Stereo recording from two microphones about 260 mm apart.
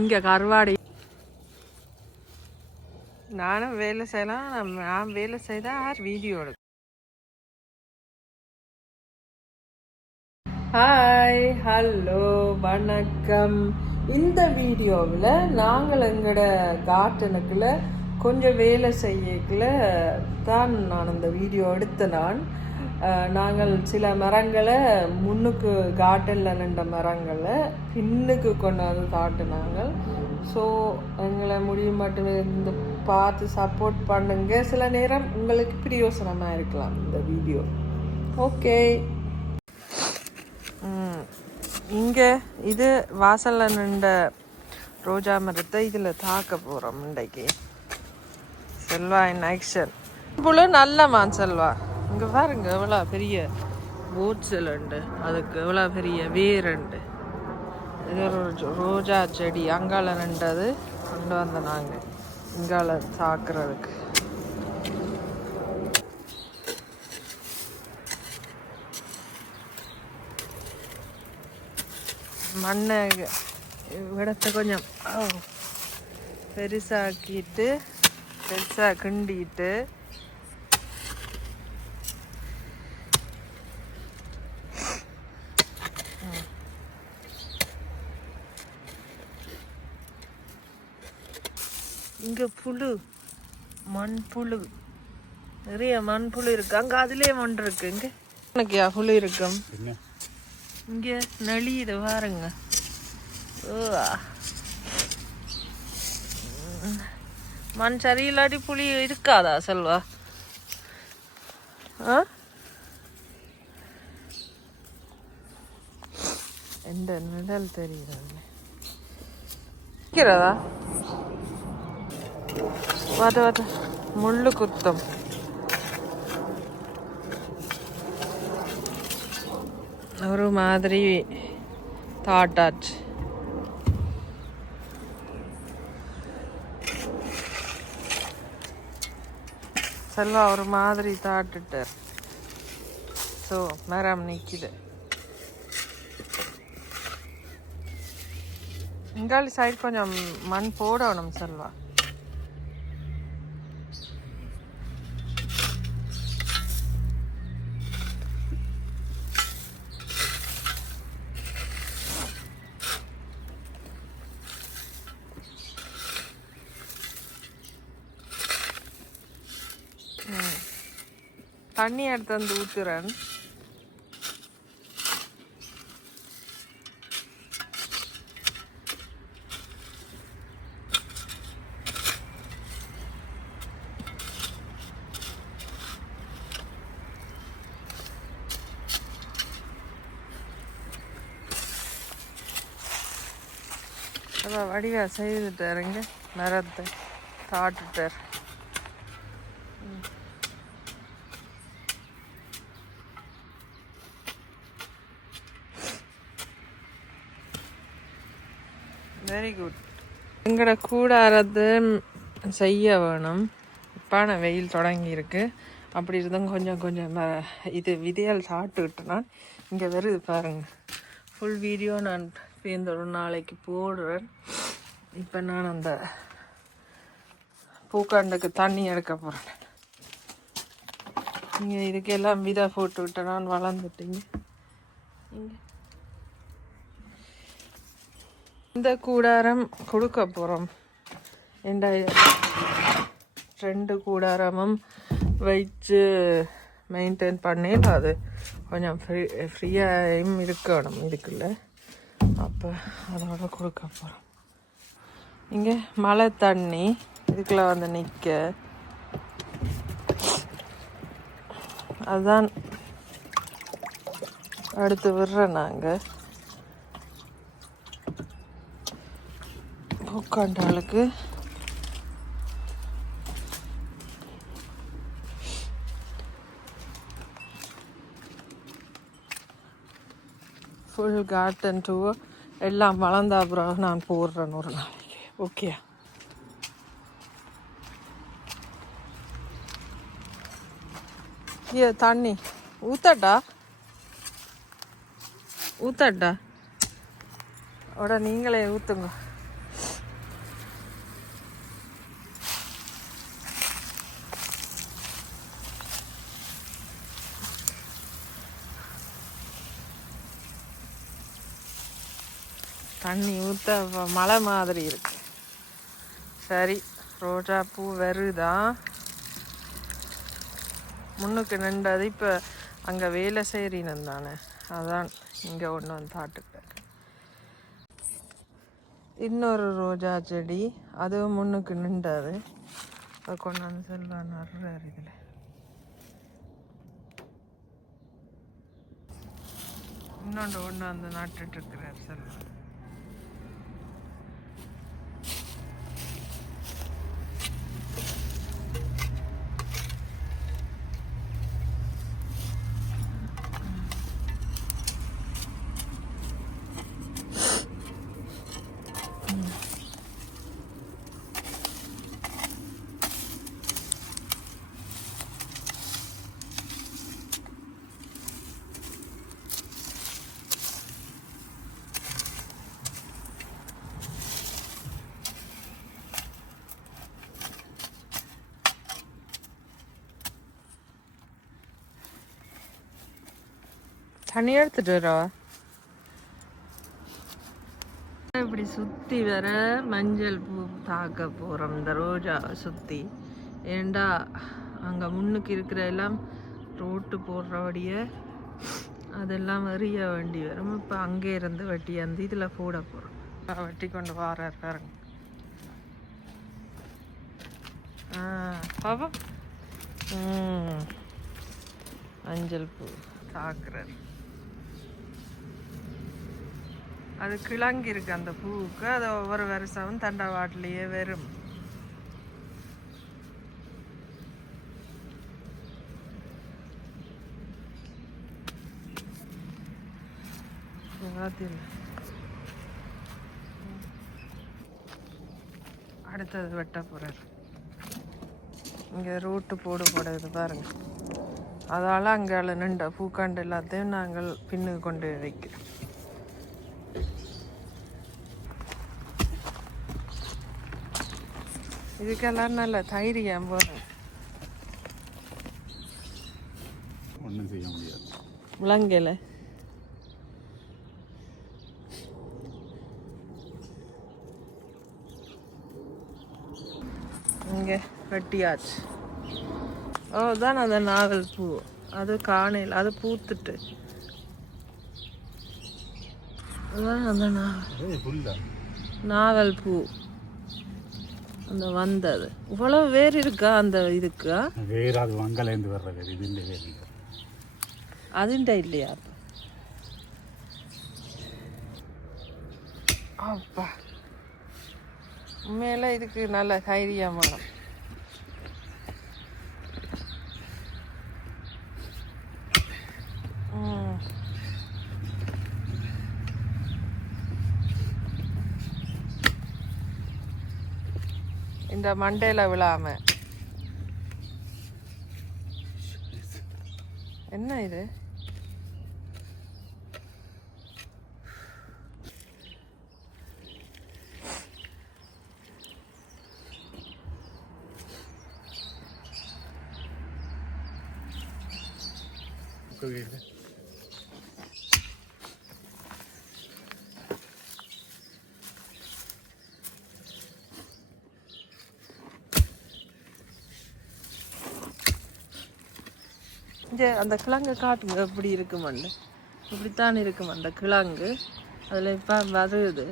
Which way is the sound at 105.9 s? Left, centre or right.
Right.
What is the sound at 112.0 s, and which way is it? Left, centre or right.
Speech, centre.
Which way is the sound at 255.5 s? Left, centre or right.
Centre.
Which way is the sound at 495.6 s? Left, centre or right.
Centre.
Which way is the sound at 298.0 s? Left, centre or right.
Centre.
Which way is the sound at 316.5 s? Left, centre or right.
Centre.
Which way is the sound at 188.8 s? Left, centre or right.
Centre.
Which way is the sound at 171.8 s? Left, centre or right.
Centre.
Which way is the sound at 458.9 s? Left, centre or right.
Right.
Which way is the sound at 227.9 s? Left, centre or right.
Centre.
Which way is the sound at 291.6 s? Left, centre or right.
Centre.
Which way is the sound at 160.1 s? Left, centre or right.
Centre.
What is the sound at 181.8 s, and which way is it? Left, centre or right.
Scissors, centre.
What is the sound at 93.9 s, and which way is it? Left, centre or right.
Speech, centre.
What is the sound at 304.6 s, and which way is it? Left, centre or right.
Walk, centre.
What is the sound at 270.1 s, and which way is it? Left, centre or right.
Speech, centre.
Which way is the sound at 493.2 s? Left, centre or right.
Centre.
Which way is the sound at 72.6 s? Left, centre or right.
Centre.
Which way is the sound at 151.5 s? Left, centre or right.
Centre.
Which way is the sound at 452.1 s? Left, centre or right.
Centre.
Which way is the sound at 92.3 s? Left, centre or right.
Centre.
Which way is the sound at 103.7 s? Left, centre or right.
Centre.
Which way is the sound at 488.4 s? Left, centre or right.
Centre.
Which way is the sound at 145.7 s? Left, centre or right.
Centre.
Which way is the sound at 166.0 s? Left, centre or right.
Centre.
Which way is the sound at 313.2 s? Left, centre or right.
Centre.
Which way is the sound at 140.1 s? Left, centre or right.
Centre.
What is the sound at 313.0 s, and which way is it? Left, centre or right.
Speech, centre.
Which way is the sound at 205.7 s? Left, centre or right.
Centre.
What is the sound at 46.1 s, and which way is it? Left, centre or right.
Speech, centre.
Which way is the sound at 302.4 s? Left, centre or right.
Centre.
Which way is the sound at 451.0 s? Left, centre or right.
Centre.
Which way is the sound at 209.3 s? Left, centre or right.
Centre.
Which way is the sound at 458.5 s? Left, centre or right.
Right.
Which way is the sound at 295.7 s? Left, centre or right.
Centre.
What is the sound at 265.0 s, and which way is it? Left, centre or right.
Speech, centre.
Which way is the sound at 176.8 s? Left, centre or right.
Centre.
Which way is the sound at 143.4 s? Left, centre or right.
Centre.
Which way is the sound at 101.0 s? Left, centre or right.
Centre.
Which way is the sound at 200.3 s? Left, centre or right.
Centre.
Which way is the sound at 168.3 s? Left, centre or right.
Centre.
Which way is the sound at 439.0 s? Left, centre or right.
Centre.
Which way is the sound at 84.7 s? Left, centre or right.
Centre.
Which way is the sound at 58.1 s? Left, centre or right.
Centre.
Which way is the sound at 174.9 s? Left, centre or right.
Centre.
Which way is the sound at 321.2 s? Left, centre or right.
Centre.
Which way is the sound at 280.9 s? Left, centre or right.
Centre.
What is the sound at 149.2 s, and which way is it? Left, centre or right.
Speech, centre.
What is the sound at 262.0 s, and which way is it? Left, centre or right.
Speech, centre.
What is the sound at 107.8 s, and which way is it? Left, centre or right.
Speech, centre.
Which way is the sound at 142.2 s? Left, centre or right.
Centre.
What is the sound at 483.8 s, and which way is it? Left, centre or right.
Speech, centre.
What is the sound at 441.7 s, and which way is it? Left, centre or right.
A woman's voice, centre.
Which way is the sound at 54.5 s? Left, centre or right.
Centre.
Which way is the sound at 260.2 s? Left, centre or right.
Centre.